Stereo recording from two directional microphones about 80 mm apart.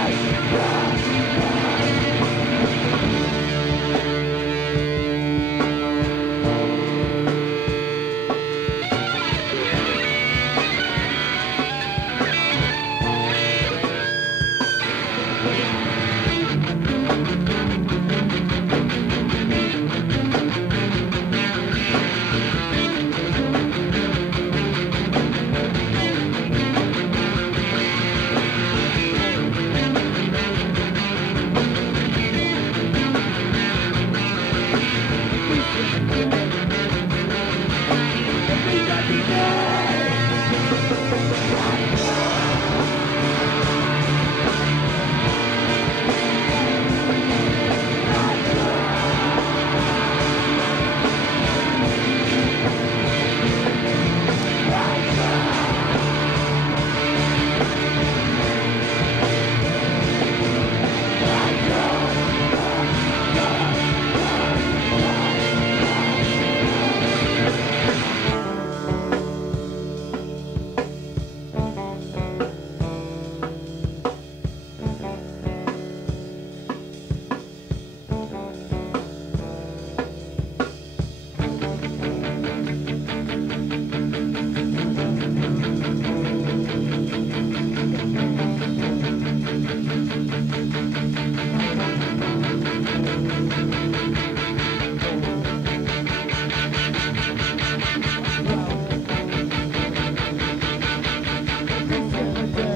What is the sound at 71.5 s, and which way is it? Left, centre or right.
Music, left.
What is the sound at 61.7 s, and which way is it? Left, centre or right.
Music, left.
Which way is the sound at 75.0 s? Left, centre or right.
Left.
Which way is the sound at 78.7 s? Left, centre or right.
Left.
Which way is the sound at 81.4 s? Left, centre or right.
Left.